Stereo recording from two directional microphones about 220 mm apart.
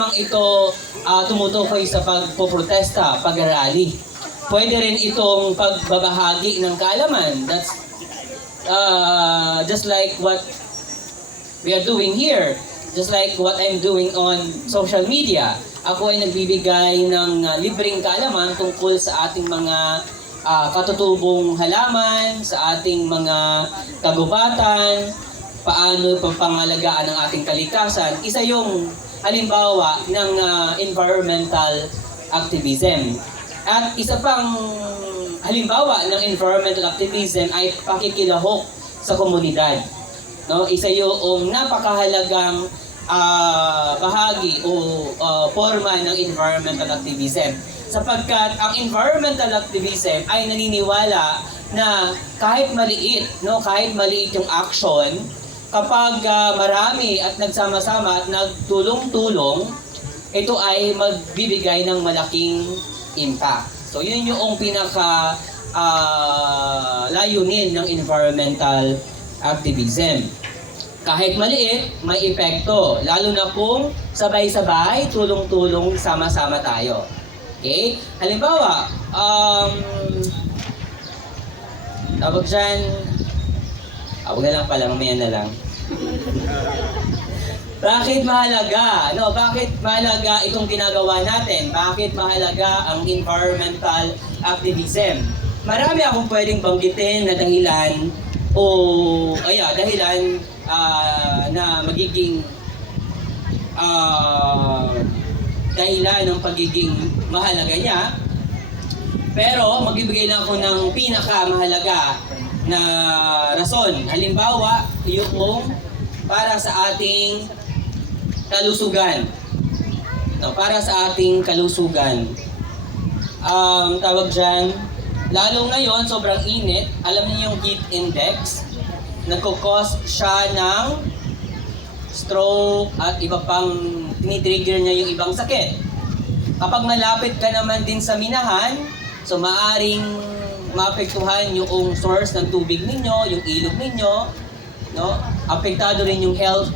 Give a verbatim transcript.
Ito uh, tumutukoy sa pagpoprotesta, pag-rally. Pwede rin itong pagbabahagi ng kaalaman. That's uh, just like what we are doing here. Just like what I'm doing on social media. Ako ay nagbibigay ng uh, libreng kaalaman tungkol sa ating mga uh, katutubong halaman, sa ating mga kagubatan, paano pangalagaan ng ating kalikasan. Isa yung halimbawa ng uh, environmental activism. At isa pang halimbawa ng environmental activism ay pakikilahok sa komunidad. No, isa yung napakahalagang uh, bahagi o uh, forma ng environmental activism. Sapagkat ang environmental activism ay naniniwala na kahit maliit, no, kahit maliit yung action, kapag uh, marami at nagsama-sama at nagtulong-tulong, ito ay magbibigay ng malaking impact. So yun yung pinaka uh, layunin ng environmental activism. Kahit maliit, may epekto. Lalo na kung sabay-sabay, tulong-tulong, sama-sama tayo. Okay? Halimbawa, um, tawag dyan, ah, huwag na lang pala, mamaya na lang. Bakit mahalaga? No, bakit mahalaga itong ginagawa natin? Bakit mahalaga ang environmental activism? Marami akong pwedeng banggitin na dahilan o aya, dahilan uh, na magiging uh, dahilan ng pagiging mahalaga niya. Pero magbibigay lang ako ng pinakamahalaga na rason. Halimbawa, yung para sa ating kalusugan. No, para sa ating kalusugan. Um, tawag dyan, lalo ngayon, sobrang init. Alam niyo yung heat index. Nagkukos siya ng stroke at iba pang tinitrigger niya yung ibang sakit. Kapag malapit ka naman din sa minahan, so maaring maapektuhan yung source ng tubig ninyo, yung ilog ninyo, no? Apektado rin yung health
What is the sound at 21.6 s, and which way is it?
Speech, 25° right (ahead or behind).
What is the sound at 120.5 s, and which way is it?
A man's voice, 45° right (ahead or behind).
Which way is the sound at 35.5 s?
25° right (ahead or behind).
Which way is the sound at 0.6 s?
25° right (ahead or behind).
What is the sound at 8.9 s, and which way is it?
Speech, 25° right (ahead or behind).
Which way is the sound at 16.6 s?
25° right (ahead or behind).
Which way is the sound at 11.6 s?
25° right (ahead or behind).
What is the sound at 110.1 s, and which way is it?
A woman's voice, 30° right (ahead or behind).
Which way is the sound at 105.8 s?
35° right (ahead or behind).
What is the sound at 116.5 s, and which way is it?
A woman's voice, 35° right (ahead or behind).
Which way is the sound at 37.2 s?
25° right (ahead or behind).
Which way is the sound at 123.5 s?
25° right (ahead or behind).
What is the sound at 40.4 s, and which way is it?
Speech, 25° right (ahead or behind).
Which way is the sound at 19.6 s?
30° right (ahead or behind).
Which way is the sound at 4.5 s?
25° right (ahead or behind).